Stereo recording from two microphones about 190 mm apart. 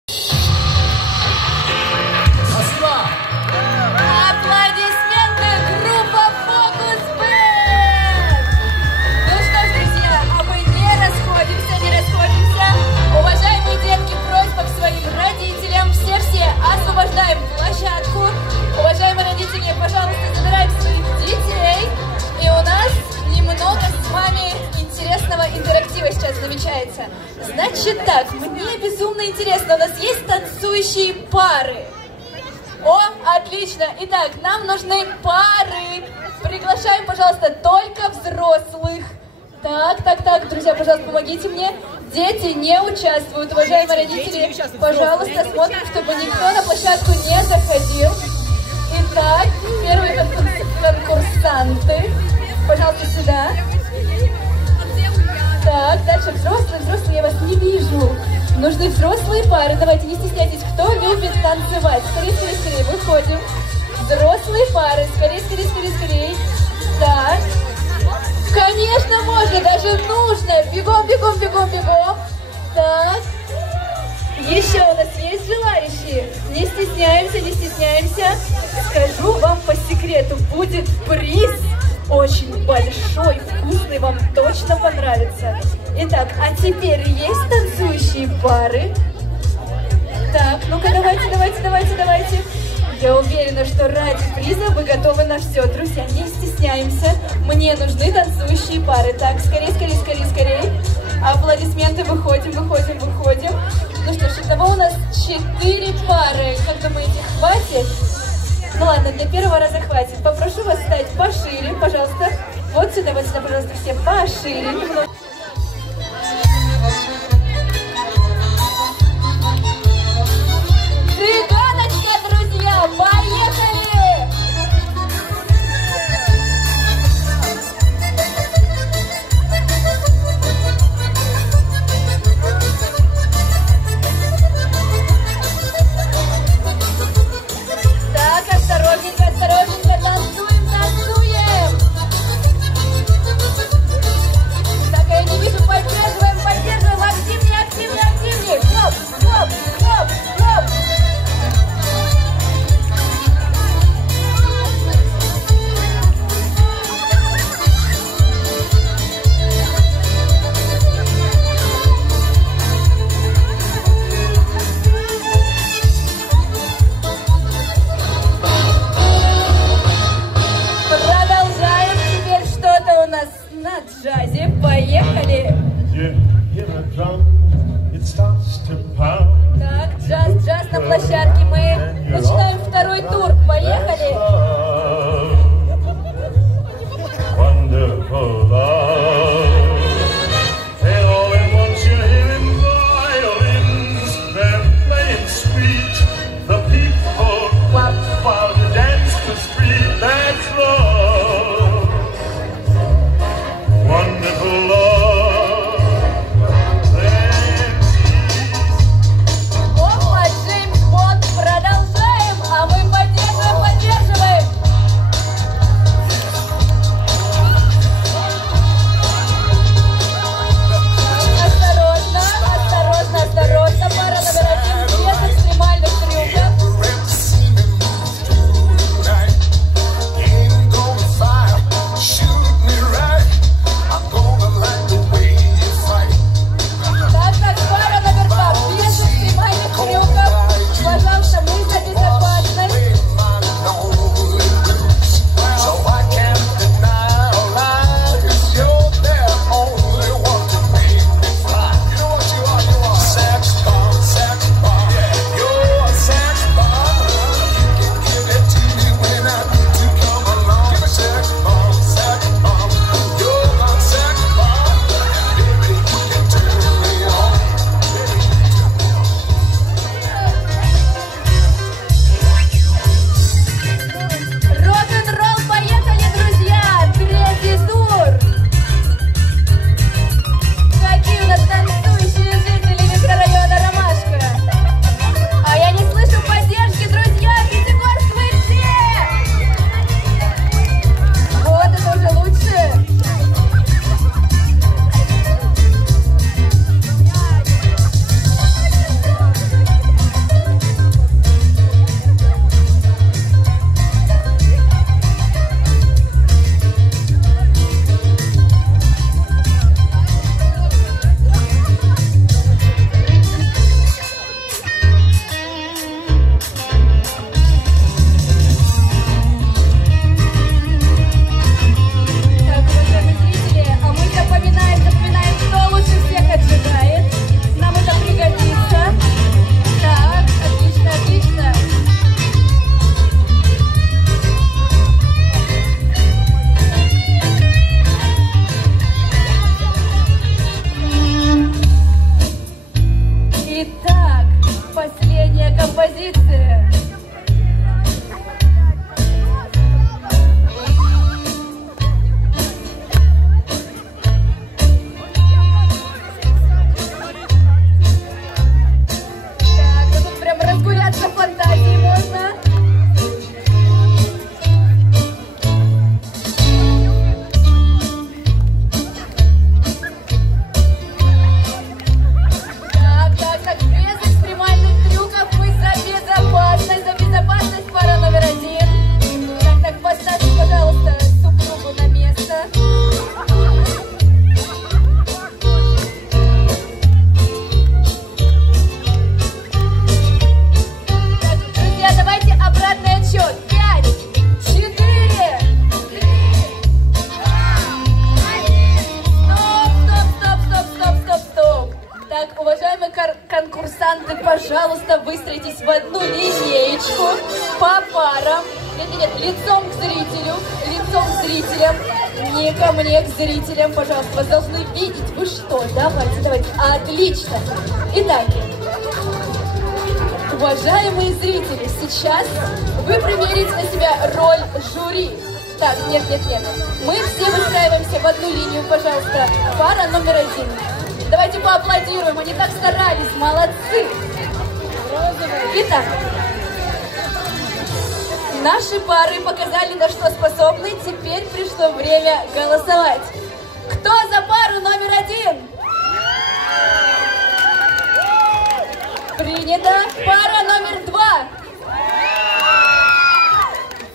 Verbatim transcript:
Освобождаем площадку. Уважаемые родители, пожалуйста, забираем своих детей. И у нас немного с вами интересного интерактива сейчас намечается. Значит так, мне безумно интересно, у нас есть танцующие пары. О, отлично. Итак, нам нужны пары. Приглашаем, пожалуйста, только взрослых. Так, так, так, друзья, пожалуйста, помогите мне. Дети не участвуют. Уважаемые родители, пожалуйста, смотрим, чтобы никто на площадку не заходил. Итак, первые конкурсанты. Пожалуйста, сюда. Так, дальше взрослые, взрослые, я вас не вижу. Нужны взрослые пары. Давайте, не стесняйтесь, кто любит танцевать. Скорее, скорее, скорее, выходим. Взрослые пары, скорее, скорее, скорее, скорее. Так. Конечно, можно, даже нужно. Бегом, бегом, бегом, бегом. Так. Еще у нас есть желающие. Не стесняемся, не стесняемся. Скажу вам по секрету, будет приз очень большой, вкусный, вам точно понравится. Итак, а теперь есть танцующие пары? Так, ну-ка, давайте, давайте, давайте, давайте. Я уверена, что ради приза вы готовы на все. Друзья, не стесняемся. Мне нужны танцующие пары. Так, скорее, скорее, скорее, скорее. Аплодисменты. Выходим, выходим, выходим. Ну что ж, итого у нас четыре пары. Как думаете, хватит? Ну ладно, для первого раза хватит. Попрошу вас стать пошире, пожалуйста. Вот сюда, вот сюда, пожалуйста, все пошире. Поехали! Так, осторожненько, осторожненько, танцуем, танцуем! Так, я не вижу, поддерживаем, поддерживаем, активнее, активнее, активнее! Хлоп, хлоп, хлоп, хлоп! Джазе, поехали! Так, джаз, джаз на площадке. Мы начинаем второй тур. Поехали! Конкурсанты, пожалуйста, выстроитесь в одну линеечку по парам. Нет, нет, нет, лицом к зрителю, лицом к зрителям, не ко мне, к зрителям, пожалуйста. Вас должны видеть. Вы что? Давайте, давайте. Отлично. Итак, уважаемые зрители, сейчас вы примерите на себя роль жюри. Так, нет, нет, нет. Мы все выстраиваемся в одну линию, пожалуйста. Пара номер один. Давайте поаплодируем, они так старались, молодцы. Итак, наши пары показали, на что способны. Теперь пришло время голосовать. Кто за пару номер один? Принято. Пара номер два.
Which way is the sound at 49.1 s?
25° left (ahead or behind).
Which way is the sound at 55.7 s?
20° left (ahead or behind).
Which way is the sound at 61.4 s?
25° left (ahead or behind).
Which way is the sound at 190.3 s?
35° right (ahead or behind).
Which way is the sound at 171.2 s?
30° right (ahead or behind).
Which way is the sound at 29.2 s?
25° left (ahead or behind).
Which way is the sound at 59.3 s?
25° left (ahead or behind).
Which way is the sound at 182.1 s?
20° left (ahead or behind).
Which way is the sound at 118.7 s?
20° left (ahead or behind).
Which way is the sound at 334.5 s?
5° right (ahead or behind).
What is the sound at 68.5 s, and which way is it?
Speech, 25° left (ahead or behind).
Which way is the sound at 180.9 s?
5° right (ahead or behind).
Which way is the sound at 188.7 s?
10° left (ahead or behind).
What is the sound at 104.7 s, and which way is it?
A woman's voice, 25° left (ahead or behind).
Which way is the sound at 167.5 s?
25° left (ahead or behind).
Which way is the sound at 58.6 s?
25° left (ahead or behind).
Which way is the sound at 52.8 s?
20° left (ahead or behind).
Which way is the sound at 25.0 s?
25° left (ahead or behind).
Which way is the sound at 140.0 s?
25° left (ahead or behind).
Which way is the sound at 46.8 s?
20° left (ahead or behind).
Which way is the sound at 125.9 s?
15° right (ahead or behind).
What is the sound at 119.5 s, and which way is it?
Music, 25° left (ahead or behind).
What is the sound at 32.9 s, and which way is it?
A woman's voice, 25° left (ahead or behind).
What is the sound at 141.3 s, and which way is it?
Music, 20° left (ahead or behind).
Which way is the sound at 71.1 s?
20° left (ahead or behind).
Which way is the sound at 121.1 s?
25° left (ahead or behind).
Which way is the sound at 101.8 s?
30° left (ahead or behind).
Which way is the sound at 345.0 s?
5° right (ahead or behind).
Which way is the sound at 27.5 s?
25° left (ahead or behind).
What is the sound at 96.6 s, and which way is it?
Speech, 30° left (ahead or behind).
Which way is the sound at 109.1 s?
30° left (ahead or behind).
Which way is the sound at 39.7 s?
25° left (ahead or behind).